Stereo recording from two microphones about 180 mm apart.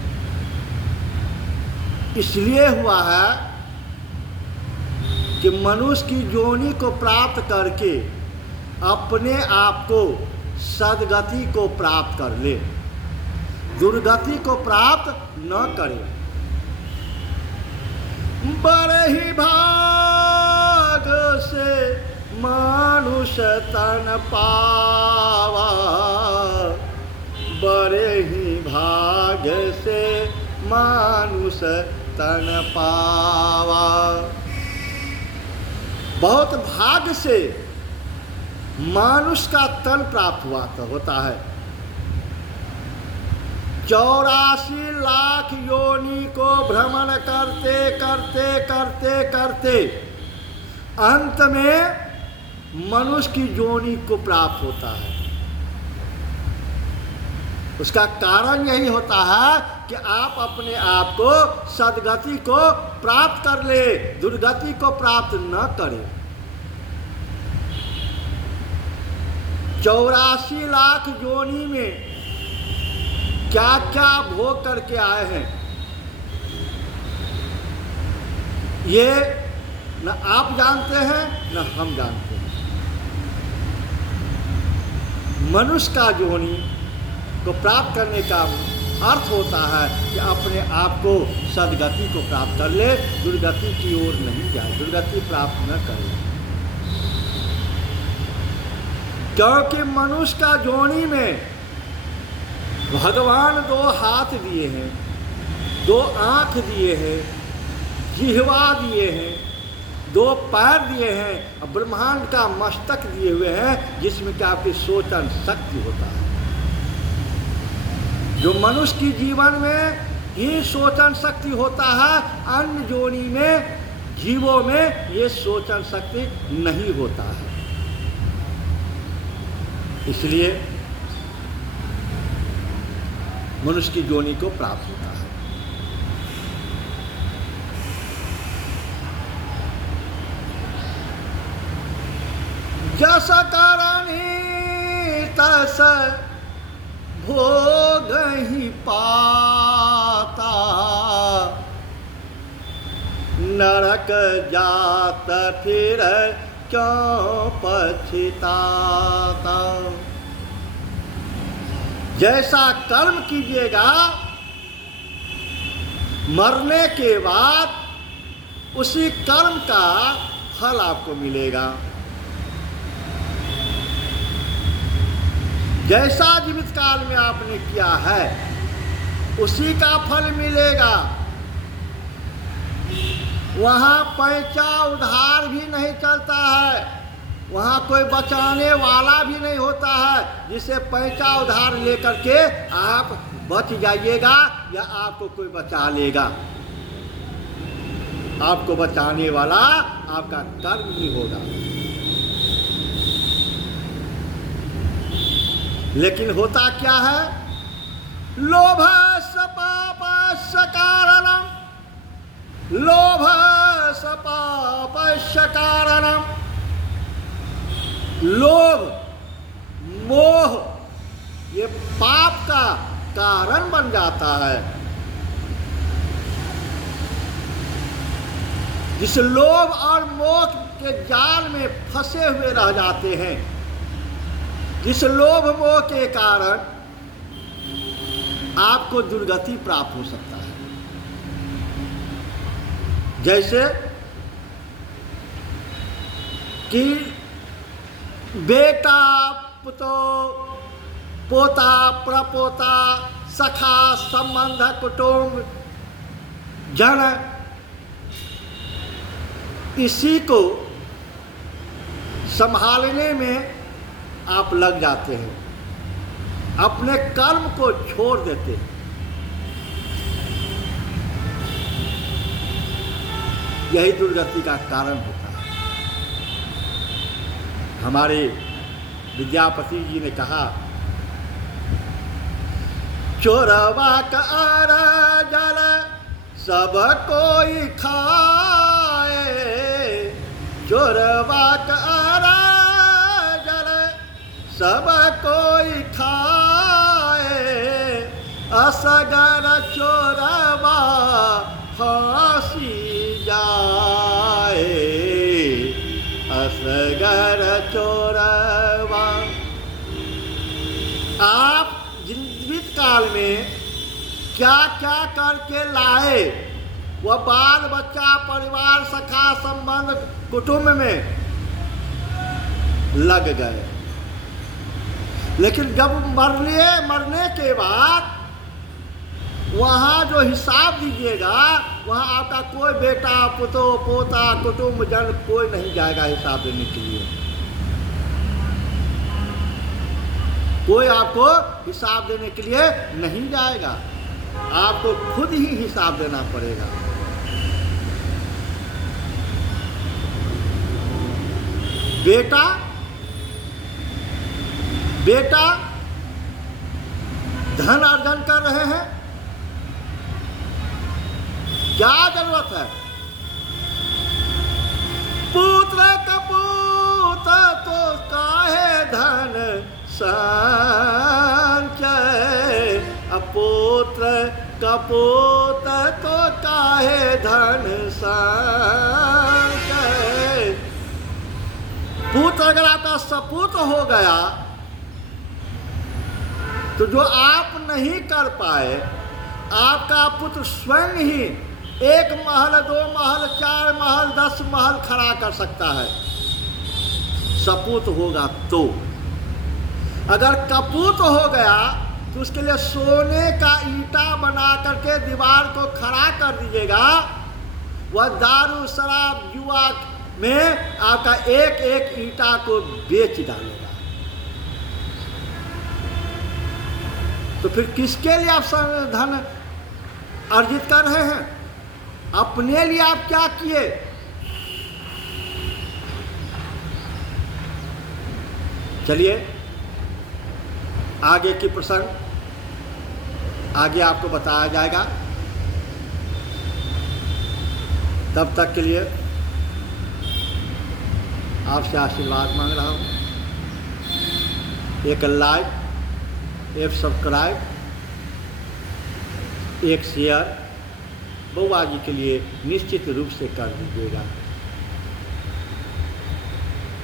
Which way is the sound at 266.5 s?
15° left (ahead or behind).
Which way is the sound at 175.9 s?
15° left (ahead or behind).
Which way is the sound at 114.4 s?
15° left (ahead or behind).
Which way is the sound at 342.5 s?
15° left (ahead or behind).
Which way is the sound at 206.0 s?
15° left (ahead or behind).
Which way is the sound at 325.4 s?
20° left (ahead or behind).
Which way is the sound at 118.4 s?
15° left (ahead or behind).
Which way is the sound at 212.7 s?
15° left (ahead or behind).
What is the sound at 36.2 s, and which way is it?
A man's voice, 15° left (ahead or behind).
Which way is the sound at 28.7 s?
15° left (ahead or behind).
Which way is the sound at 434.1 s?
15° left (ahead or behind).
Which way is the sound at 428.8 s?
15° left (ahead or behind).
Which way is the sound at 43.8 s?
15° left (ahead or behind).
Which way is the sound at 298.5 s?
15° left (ahead or behind).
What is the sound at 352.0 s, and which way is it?
Speech, 15° left (ahead or behind).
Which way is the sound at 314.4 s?
15° left (ahead or behind).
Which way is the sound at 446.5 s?
15° left (ahead or behind).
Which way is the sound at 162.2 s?
15° left (ahead or behind).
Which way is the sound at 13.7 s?
15° left (ahead or behind).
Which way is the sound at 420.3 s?
15° left (ahead or behind).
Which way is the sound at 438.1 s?
20° left (ahead or behind).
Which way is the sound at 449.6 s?
15° left (ahead or behind).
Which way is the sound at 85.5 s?
15° left (ahead or behind).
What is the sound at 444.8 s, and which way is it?
A man's voice, 15° left (ahead or behind).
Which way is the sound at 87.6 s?
15° left (ahead or behind).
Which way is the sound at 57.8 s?
15° left (ahead or behind).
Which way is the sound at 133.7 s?
15° left (ahead or behind).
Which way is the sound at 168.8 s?
15° left (ahead or behind).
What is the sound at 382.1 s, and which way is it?
Music, 15° left (ahead or behind).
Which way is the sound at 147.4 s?
15° left (ahead or behind).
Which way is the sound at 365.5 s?
15° left (ahead or behind).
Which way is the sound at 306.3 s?
20° left (ahead or behind).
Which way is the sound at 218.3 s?
15° left (ahead or behind).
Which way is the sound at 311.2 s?
15° left (ahead or behind).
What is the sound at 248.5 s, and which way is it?
A man's voice, 15° left (ahead or behind).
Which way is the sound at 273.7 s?
15° left (ahead or behind).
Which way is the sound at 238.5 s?
15° left (ahead or behind).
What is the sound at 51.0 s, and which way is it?
Speech, 15° left (ahead or behind).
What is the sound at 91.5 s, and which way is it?
Speech, 20° left (ahead or behind).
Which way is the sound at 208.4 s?
15° left (ahead or behind).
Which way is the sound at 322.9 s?
15° left (ahead or behind).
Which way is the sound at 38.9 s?
15° left (ahead or behind).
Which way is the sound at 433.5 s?
15° left (ahead or behind).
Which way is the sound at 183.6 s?
15° left (ahead or behind).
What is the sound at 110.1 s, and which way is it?
Speech, 15° left (ahead or behind).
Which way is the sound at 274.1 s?
15° left (ahead or behind).